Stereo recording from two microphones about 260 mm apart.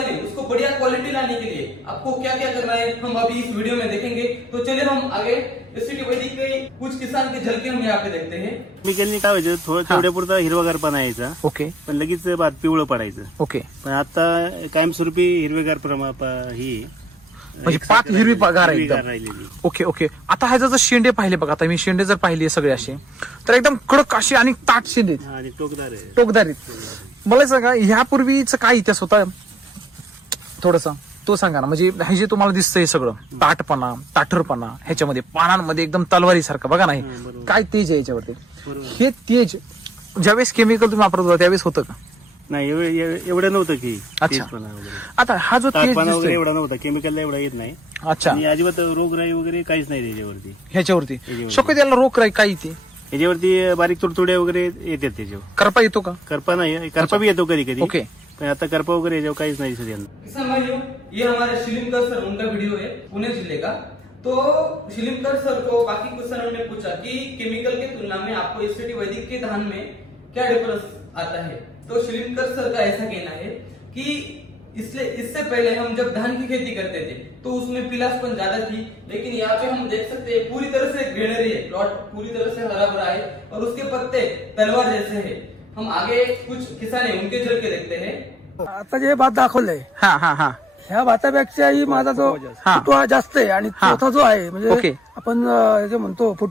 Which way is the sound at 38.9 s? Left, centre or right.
Centre.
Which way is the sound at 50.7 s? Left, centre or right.
Centre.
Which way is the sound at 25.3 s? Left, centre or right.
Right.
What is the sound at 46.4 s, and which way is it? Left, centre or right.
Speech, left.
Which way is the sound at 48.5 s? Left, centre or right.
Left.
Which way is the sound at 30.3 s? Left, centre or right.
Centre.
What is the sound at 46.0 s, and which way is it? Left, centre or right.
A man's voice, centre.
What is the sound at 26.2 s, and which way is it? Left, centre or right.
Speech, centre.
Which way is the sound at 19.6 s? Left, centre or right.
Centre.